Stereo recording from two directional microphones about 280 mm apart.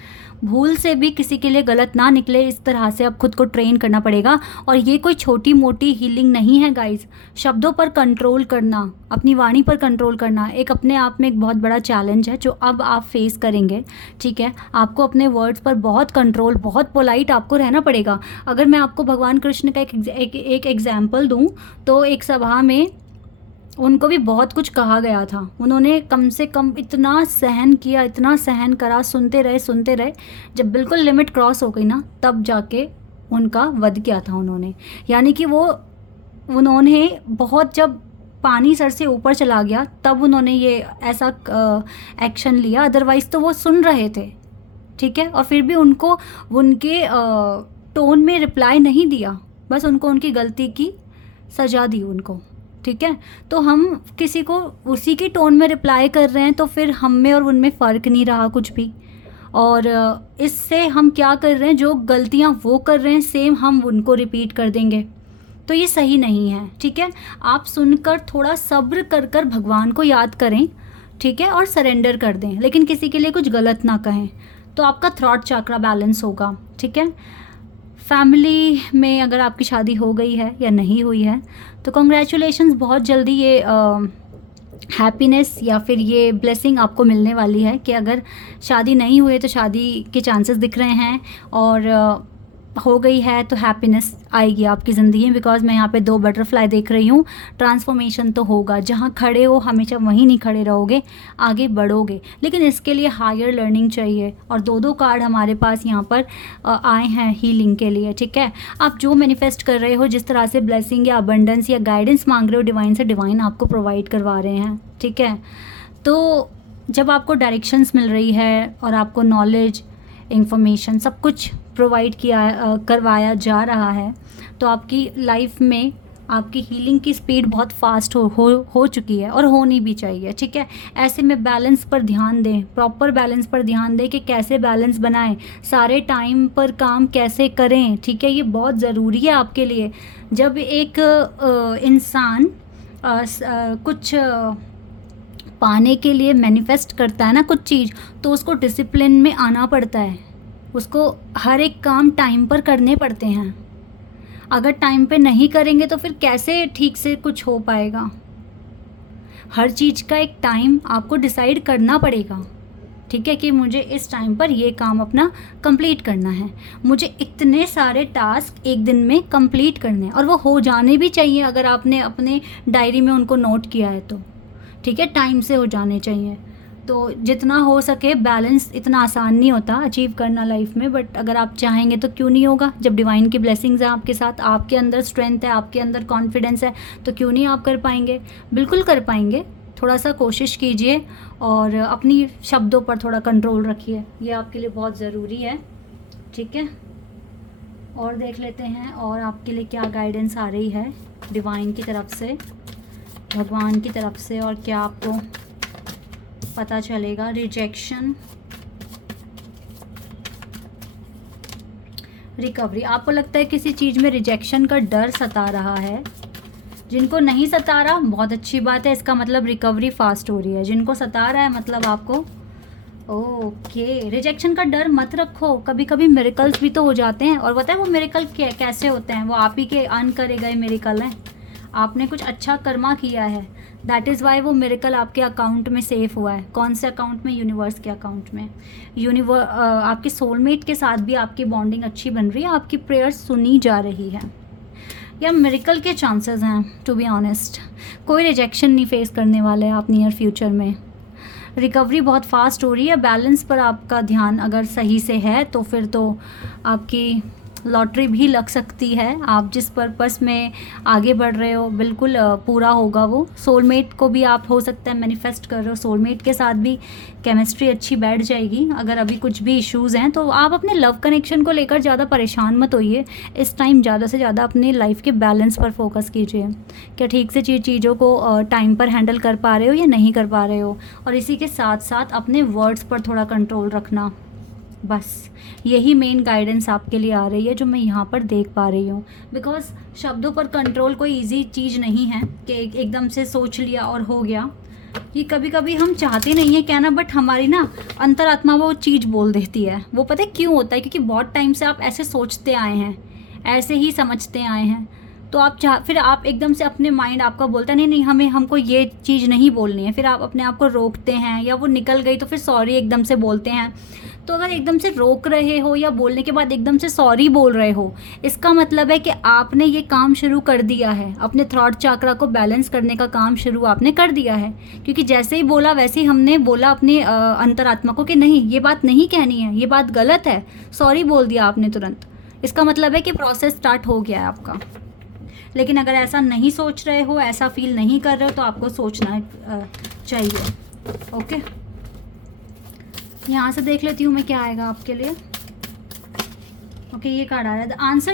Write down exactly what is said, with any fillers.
भूल से भी किसी के लिए गलत ना निकले, इस तरह से आप खुद को ट्रेन करना पड़ेगा। और ये कोई छोटी मोटी हीलिंग नहीं है गाइस। शब्दों पर कंट्रोल करना, अपनी वाणी पर कंट्रोल करना एक अपने आप में एक बहुत बड़ा चैलेंज है जो अब आप फेस करेंगे, ठीक है। आपको अपने वर्ड्स पर बहुत कंट्रोल, बहुत पोलाइट आपको रहना पड़ेगा। अगर मैं आपको भगवान कृष्ण का एक एक, एक एग्जाम्पल दूँ तो एक सभा में उनको भी बहुत कुछ कहा गया था, उन्होंने कम से कम इतना सहन किया, इतना सहन करा, सुनते रहे सुनते रहे जब बिल्कुल लिमिट क्रॉस हो गई ना, तब जाके उनका वध किया था उन्होंने। यानी कि वो उन्होंने बहुत, जब पानी सर से ऊपर चला गया तब उन्होंने ये ऐसा एक्शन लिया, अदरवाइज़ तो वो सुन रहे थे, ठीक है। और फिर भी उनको उनके टोन में रिप्लाई नहीं दिया, बस उनको उनकी गलती की सज़ा दी उनको, ठीक है। तो हम किसी को उसी की टोन में रिप्लाई कर रहे हैं तो फिर हम में और उनमें फ़र्क नहीं रहा कुछ भी। और इससे हम क्या कर रहे हैं, जो गलतियां वो कर रहे हैं सेम हम उनको रिपीट कर देंगे, तो ये सही नहीं है, ठीक है। आप सुनकर थोड़ा सब्र कर कर भगवान को याद करें, ठीक है, और सरेंडर कर दें, लेकिन किसी के लिए कुछ गलत ना कहें, तो आपका थ्रॉट चक्रा बैलेंस होगा, ठीक है। फैमिली में अगर आपकी शादी हो गई है या नहीं हुई है तो कॉन्ग्रेचुलेशंस, बहुत जल्दी ये हैप्पीनेस या फिर ये ब्लेसिंग आपको मिलने वाली है कि अगर शादी नहीं हुई तो शादी के चांसेस दिख रहे हैं, और uh, हो गई है तो हैप्पीनेस आएगी आपकी ज़िंदगी में। बिकॉज मैं यहाँ पे दो बटरफ्लाई देख रही हूँ, ट्रांसफॉर्मेशन तो होगा। जहाँ खड़े हो हमेशा वहीं नहीं खड़े रहोगे, आगे बढ़ोगे, लेकिन इसके लिए हायर लर्निंग चाहिए। और दो दो कार्ड हमारे पास यहाँ पर आए हैं हीलिंग के लिए, ठीक है। आप जो मैनिफेस्ट कर रहे हो, जिस तरह से ब्लेसिंग या अबंडेंस या गाइडेंस मांग रहे हो डिवाइन से, डिवाइन आपको प्रोवाइड करवा रहे हैं, ठीक है। तो जब आपको डायरेक्शंस मिल रही है और आपको नॉलेज, इंफॉर्मेशन सब कुछ प्रोवाइड किया करवाया जा रहा है, तो आपकी लाइफ में आपकी हीलिंग की स्पीड बहुत फास्ट हो हो हो चुकी है और होनी भी चाहिए, ठीक है। ऐसे में बैलेंस पर ध्यान दें, प्रॉपर बैलेंस पर ध्यान दें कि कैसे बैलेंस बनाएं, सारे टाइम पर काम कैसे करें, ठीक है। ये बहुत ज़रूरी है आपके लिए। जब एक इंसान कुछ पाने के लिए मैनिफेस्ट करता है ना कुछ चीज़, तो उसको डिसिप्लिन में आना पड़ता है, उसको हर एक काम टाइम पर करने पड़ते हैं। अगर टाइम पे नहीं करेंगे तो फिर कैसे ठीक से कुछ हो पाएगा। हर चीज़ का एक टाइम आपको डिसाइड करना पड़ेगा, ठीक है, कि मुझे इस टाइम पर ये काम अपना कंप्लीट करना है, मुझे इतने सारे टास्क एक दिन में कंप्लीट करने हैं, और वो हो जाने भी चाहिए अगर आपने अपने डायरी में उनको नोट किया है तो। ठीक है, टाइम से हो जाने चाहिए। तो जितना हो सके बैलेंस, इतना आसान नहीं होता अचीव करना लाइफ में, बट अगर आप चाहेंगे तो क्यों नहीं होगा। जब डिवाइन की ब्लेसिंग्स है आपके साथ, आपके अंदर स्ट्रेंथ है, आपके अंदर कॉन्फिडेंस है, तो क्यों नहीं आप कर पाएंगे, बिल्कुल कर पाएंगे। थोड़ा सा कोशिश कीजिए और अपनी शब्दों पर थोड़ा कंट्रोल रखिए, ये आपके लिए बहुत ज़रूरी है। ठीक है, और देख लेते हैं और आपके लिए क्या गाइडेंस आ रही है डिवाइन की तरफ से, भगवान की तरफ से, और क्या आपको पता चलेगा। Rejection, recovery. आपको लगता है किसी चीज़ में रिजेक्शन का डर सता रहा है। जिनको नहीं सता रहा बहुत अच्छी बात है, इसका मतलब रिकवरी फास्ट हो रही है। जिनको सता रहा है मतलब आपको ओके, रिजेक्शन का डर मत रखो। कभी कभी मिरेकल्स भी तो हो जाते हैं, और पता है वो मिरेकल कैसे होते हैं, वो आप ही के अर्न करे गए मिरेकल हैं। आपने कुछ अच्छा कर्मा किया है, दैट इज़ वाई वो मिरेकल आपके अकाउंट में सेफ हुआ है। कौन से अकाउंट में, यूनिवर्स के अकाउंट में। यूनिवर्स आपके सोलमेट के साथ भी आपकी बॉन्डिंग अच्छी बन रही है, आपकी प्रेयर्स सुनी जा रही है, या मिरेकल के चांसेस हैं टू बी ऑनेस्ट। कोई रिजेक्शन नहीं फेस करने वाले आप नियर फ्यूचर में। रिकवरी बहुत फास्ट हो रही है। बैलेंस पर आपका ध्यान अगर सही से है तो फिर तो आपकी लॉटरी भी लग सकती है। आप जिस पर्पस में आगे बढ़ रहे हो बिल्कुल पूरा होगा वो। सोलमेट को भी आप हो सकता है मैनिफेस्ट कर रहे हो, सोलमेट के साथ भी केमिस्ट्री अच्छी बैठ जाएगी। अगर अभी कुछ भी इश्यूज़ हैं तो आप अपने लव कनेक्शन को लेकर ज़्यादा परेशान मत होइए। इस टाइम ज़्यादा से ज़्यादा अपनी लाइफ के बैलेंस पर फोकस कीजिए, क्या ठीक से चीज़ चीज़ों को टाइम पर हैंडल कर पा रहे हो या नहीं कर पा रहे हो। और इसी के साथ साथ अपने वर्ड्स पर थोड़ा कंट्रोल रखना, बस यही मेन गाइडेंस आपके लिए आ रही है जो मैं यहाँ पर देख पा रही हूँ। बिकॉज शब्दों पर कंट्रोल कोई इजी चीज़ नहीं है कि एकदम से सोच लिया और हो गया। ये कभी कभी हम चाहते नहीं है कहना, बट हमारी ना अंतरात्मा वो चीज़ बोल देती है। वो पता है क्यों होता है, क्योंकि बहुत टाइम से आप ऐसे सोचते आए हैं, ऐसे ही समझते आए हैं, तो आप चाह फिर आप एकदम से अपने माइंड आपका बोलता है नहीं नहीं हमें हमको ये चीज़ नहीं बोलनी है। फिर आप अपने आप को रोकते हैं, या वो निकल गई तो फिर सॉरी एकदम से बोलते हैं। तो अगर एकदम से रोक रहे हो या बोलने के बाद एकदम से सॉरी बोल रहे हो, इसका मतलब है कि आपने ये काम शुरू कर दिया है, अपने थ्रॉट चक्रा को बैलेंस करने का काम शुरू आपने कर दिया है। क्योंकि जैसे ही बोला वैसे ही हमने बोला अपने अंतरात्मा को कि नहीं ये बात नहीं कहनी है, ये बात गलत है, सॉरी बोल दिया आपने तुरंत। इसका मतलब है कि प्रोसेस स्टार्ट हो गया है आपका। लेकिन अगर ऐसा नहीं सोच रहे हो, ऐसा फील नहीं कर रहे हो, तो आपको सोचना चाहिए। ओके, यहाँ से देख लेती हूँ मैं क्या आएगा आपके लिए। ओके, ये कार्ड आ रहा है, द आंसर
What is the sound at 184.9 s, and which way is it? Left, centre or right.
A woman's voice, left.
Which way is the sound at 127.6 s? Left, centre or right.
Left.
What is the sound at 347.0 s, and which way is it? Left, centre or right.
A woman's voice, left.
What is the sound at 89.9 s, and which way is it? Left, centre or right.
A woman's voice, left.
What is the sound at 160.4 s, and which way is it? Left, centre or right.
A woman's voice, left.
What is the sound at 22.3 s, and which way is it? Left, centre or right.
A woman's voice, left.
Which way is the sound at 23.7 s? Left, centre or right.
Left.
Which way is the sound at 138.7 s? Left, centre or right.
Left.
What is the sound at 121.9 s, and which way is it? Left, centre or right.
A woman's voice, left.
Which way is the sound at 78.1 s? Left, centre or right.
Left.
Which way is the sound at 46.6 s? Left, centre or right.
Left.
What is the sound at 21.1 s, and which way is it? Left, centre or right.
A woman's voice, left.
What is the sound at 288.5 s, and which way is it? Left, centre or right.
A woman's voice, left.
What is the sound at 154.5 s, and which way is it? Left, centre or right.
A woman's voice, left.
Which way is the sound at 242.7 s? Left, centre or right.
Left.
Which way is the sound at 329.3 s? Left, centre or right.
Left.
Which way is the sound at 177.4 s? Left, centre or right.
Left.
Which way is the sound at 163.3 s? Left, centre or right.
Left.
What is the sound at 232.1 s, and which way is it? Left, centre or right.
A woman's voice, left.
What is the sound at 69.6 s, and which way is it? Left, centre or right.
A woman's voice, left.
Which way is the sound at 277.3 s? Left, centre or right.
Left.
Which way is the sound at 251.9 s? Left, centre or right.
Left.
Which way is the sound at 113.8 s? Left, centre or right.
Left.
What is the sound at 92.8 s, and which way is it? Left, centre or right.
A woman's voice, left.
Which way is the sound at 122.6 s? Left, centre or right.
Left.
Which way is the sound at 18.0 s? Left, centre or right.
Left.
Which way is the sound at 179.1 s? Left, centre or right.
Left.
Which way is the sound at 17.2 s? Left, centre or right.
Left.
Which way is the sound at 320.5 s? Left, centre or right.
Left.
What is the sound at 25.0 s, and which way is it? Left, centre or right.
A woman's voice, left.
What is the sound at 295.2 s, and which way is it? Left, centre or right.
A woman's voice, left.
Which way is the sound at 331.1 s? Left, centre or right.
Left.